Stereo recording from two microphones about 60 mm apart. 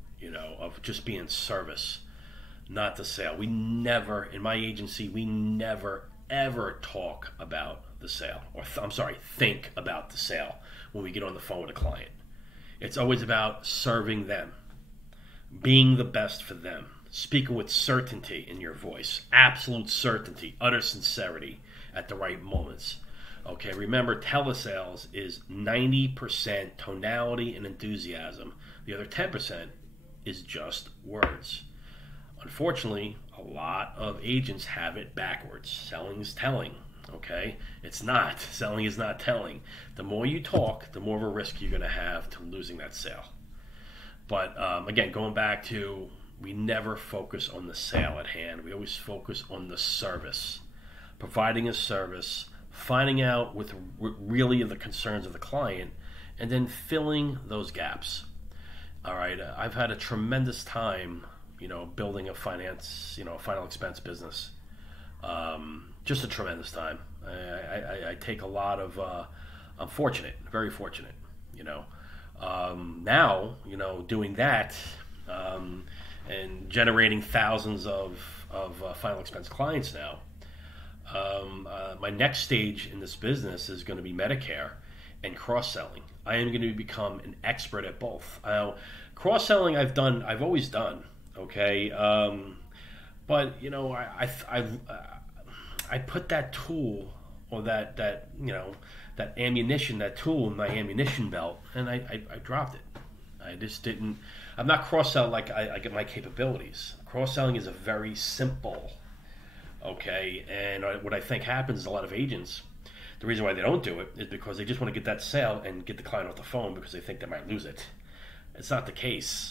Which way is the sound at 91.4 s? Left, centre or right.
Centre.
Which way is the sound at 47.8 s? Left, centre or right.
Centre.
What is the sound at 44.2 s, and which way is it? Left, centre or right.
Speech, centre.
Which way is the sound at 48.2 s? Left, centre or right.
Centre.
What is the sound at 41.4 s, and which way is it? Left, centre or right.
Speech, centre.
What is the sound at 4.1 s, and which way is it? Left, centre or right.
Speech, centre.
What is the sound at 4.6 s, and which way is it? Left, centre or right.
Speech, centre.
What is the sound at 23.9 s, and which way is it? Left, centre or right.
Speech, centre.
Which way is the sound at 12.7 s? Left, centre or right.
Centre.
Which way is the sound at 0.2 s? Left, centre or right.
Centre.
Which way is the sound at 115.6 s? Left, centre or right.
Centre.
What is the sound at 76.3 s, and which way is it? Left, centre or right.
Speech, centre.